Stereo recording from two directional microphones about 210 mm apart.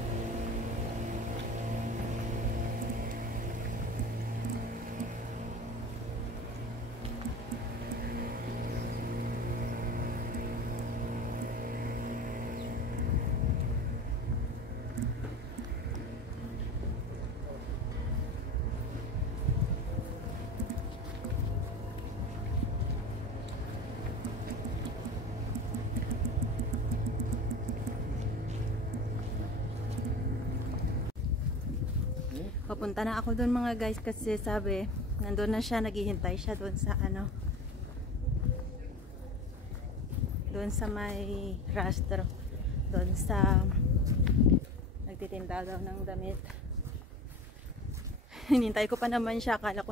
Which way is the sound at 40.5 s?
Centre (ahead or behind).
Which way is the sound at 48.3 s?
Centre (ahead or behind).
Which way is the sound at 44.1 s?
15° right (ahead or behind).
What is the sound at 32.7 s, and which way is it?
Speech, centre (ahead or behind).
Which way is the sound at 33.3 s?
Centre (ahead or behind).